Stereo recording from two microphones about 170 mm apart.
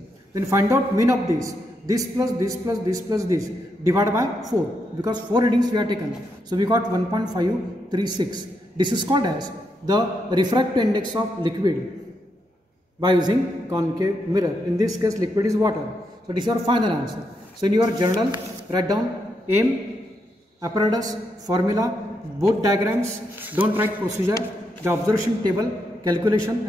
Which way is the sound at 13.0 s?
25° right (ahead or behind).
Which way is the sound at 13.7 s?
20° right (ahead or behind).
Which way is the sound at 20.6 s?
20° right (ahead or behind).